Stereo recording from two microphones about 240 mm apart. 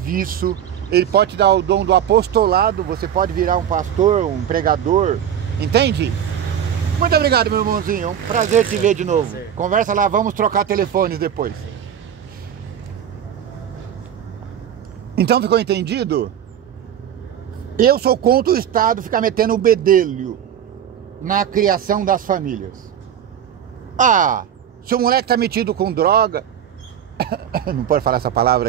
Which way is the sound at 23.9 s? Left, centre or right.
Right.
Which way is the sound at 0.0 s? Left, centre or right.
Right.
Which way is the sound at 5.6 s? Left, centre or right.
Right.